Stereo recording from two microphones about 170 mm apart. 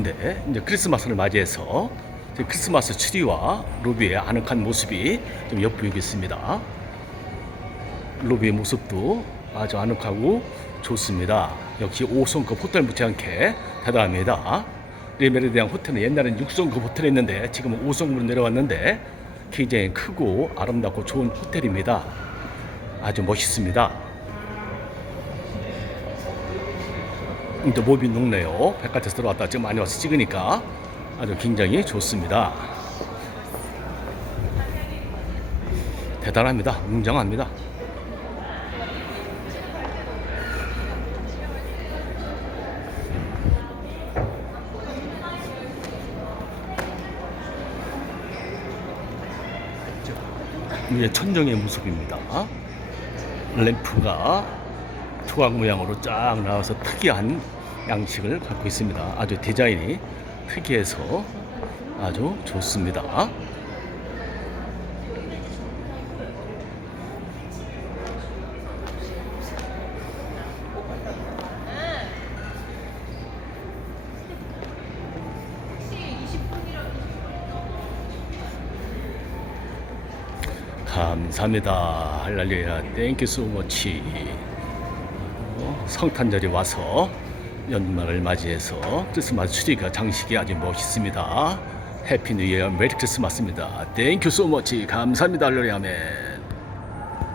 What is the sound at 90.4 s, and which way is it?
Speech, 35° left (ahead or behind).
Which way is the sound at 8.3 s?
5° left (ahead or behind).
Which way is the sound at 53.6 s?
20° left (ahead or behind).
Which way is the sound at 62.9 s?
10° left (ahead or behind).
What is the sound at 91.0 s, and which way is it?
Speech, 10° left (ahead or behind).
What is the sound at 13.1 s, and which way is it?
A man's voice, centre (ahead or behind).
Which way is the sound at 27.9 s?
5° left (ahead or behind).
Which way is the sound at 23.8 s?
5° left (ahead or behind).